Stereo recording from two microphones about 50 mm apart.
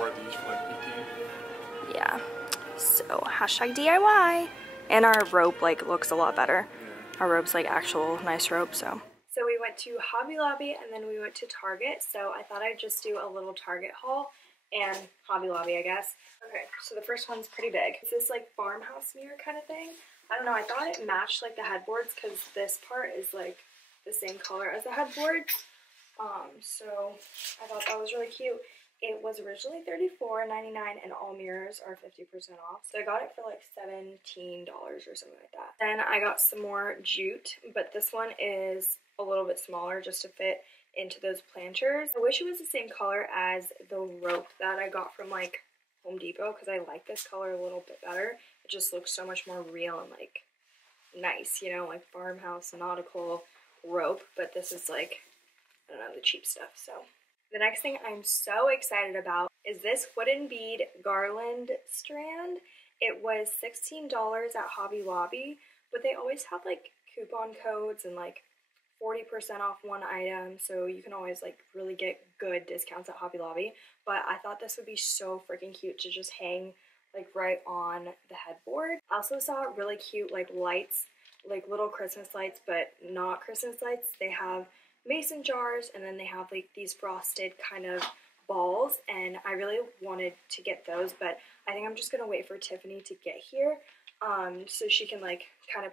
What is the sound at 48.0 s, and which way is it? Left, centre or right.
Speech, left.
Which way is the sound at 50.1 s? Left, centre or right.
Centre.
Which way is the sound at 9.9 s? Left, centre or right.
Centre.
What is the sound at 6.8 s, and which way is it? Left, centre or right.
Music, centre.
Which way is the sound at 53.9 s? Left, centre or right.
Centre.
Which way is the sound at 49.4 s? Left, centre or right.
Left.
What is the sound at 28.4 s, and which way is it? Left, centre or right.
Speech, centre.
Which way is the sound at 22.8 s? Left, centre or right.
Centre.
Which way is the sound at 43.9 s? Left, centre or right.
Left.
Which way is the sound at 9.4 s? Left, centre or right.
Centre.